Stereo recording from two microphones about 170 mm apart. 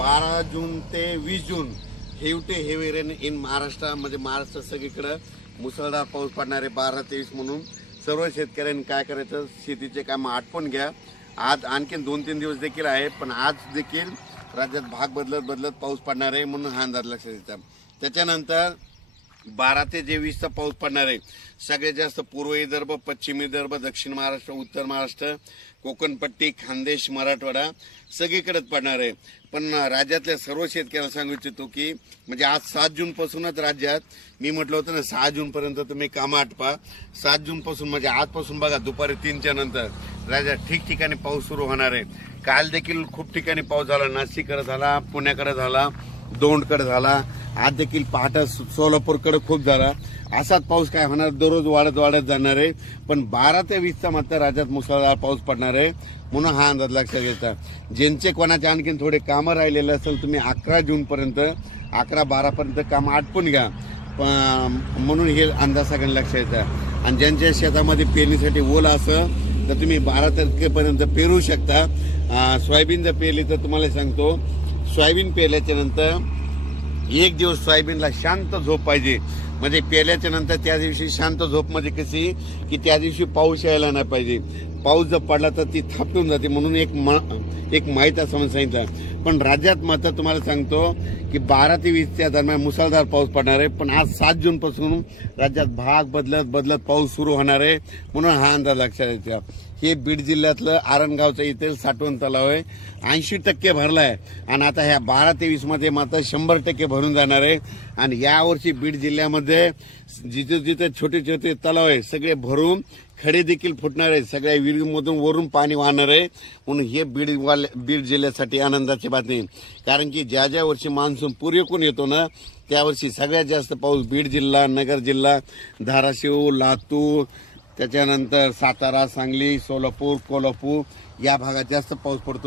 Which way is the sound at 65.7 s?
50° left (ahead or behind).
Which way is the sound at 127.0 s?
40° left (ahead or behind).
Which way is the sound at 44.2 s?
Centre (ahead or behind).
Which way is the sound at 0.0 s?
45° left (ahead or behind).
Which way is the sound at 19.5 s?
55° right (ahead or behind).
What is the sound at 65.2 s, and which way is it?
Speech, 40° left (ahead or behind).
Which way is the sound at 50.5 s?
55° left (ahead or behind).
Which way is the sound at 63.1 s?
50° left (ahead or behind).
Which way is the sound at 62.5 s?
40° left (ahead or behind).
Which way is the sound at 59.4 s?
55° left (ahead or behind).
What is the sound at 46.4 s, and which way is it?
A man's voice, 15° left (ahead or behind).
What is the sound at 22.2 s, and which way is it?
A man's voice, 55° right (ahead or behind).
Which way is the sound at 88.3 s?
50° left (ahead or behind).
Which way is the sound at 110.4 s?
40° left (ahead or behind).